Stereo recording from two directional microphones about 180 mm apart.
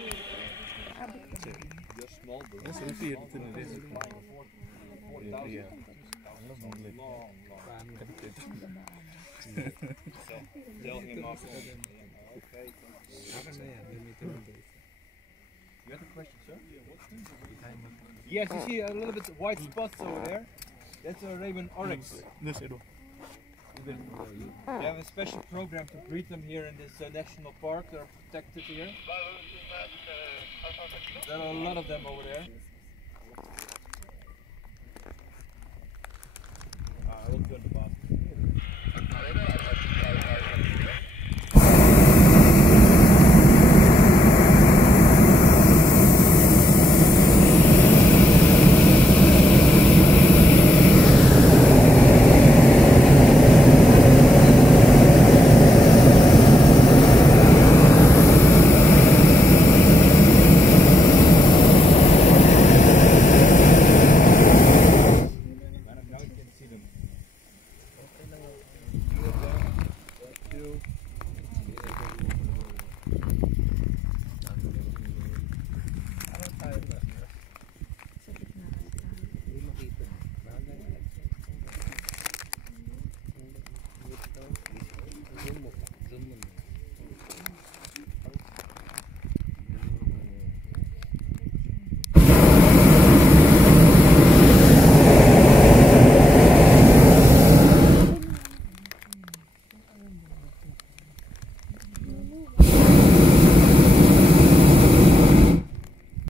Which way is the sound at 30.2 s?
25° left (ahead or behind).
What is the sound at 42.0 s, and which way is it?
Vehicle, 25° left (ahead or behind).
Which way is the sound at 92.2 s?
Centre (ahead or behind).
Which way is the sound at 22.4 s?
30° right (ahead or behind).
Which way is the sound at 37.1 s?
55° left (ahead or behind).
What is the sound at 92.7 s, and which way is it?
Vehicle, 10° right (ahead or behind).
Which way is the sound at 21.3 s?
20° left (ahead or behind).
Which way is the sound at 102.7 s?
30° right (ahead or behind).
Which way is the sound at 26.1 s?
20° left (ahead or behind).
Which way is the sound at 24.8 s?
25° left (ahead or behind).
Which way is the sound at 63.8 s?
45° left (ahead or behind).